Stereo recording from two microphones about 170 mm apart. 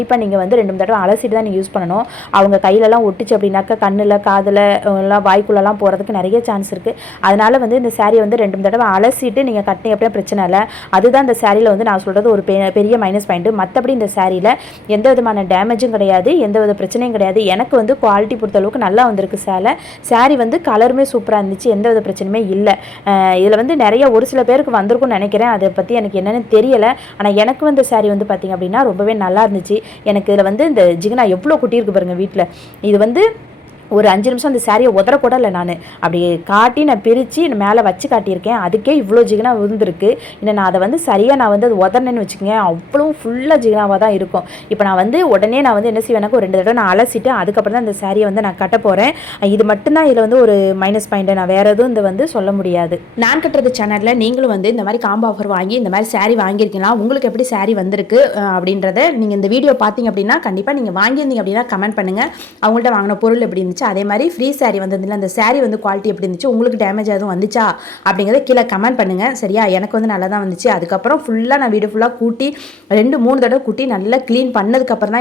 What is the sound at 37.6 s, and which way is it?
A woman's voice, 10° left (ahead or behind).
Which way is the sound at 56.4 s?
30° left (ahead or behind).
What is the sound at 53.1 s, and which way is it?
A woman's voice, 30° left (ahead or behind).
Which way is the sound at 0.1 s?
5° left (ahead or behind).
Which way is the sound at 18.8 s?
5° left (ahead or behind).